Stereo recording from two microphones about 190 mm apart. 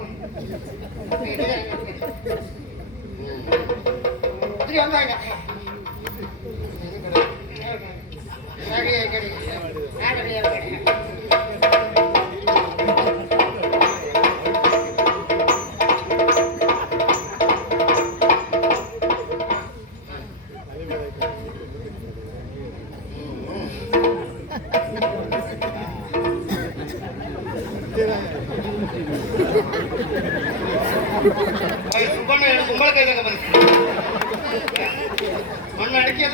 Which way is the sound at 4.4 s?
40° left (ahead or behind).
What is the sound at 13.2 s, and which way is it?
Music, 45° left (ahead or behind).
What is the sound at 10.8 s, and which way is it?
Music, 45° left (ahead or behind).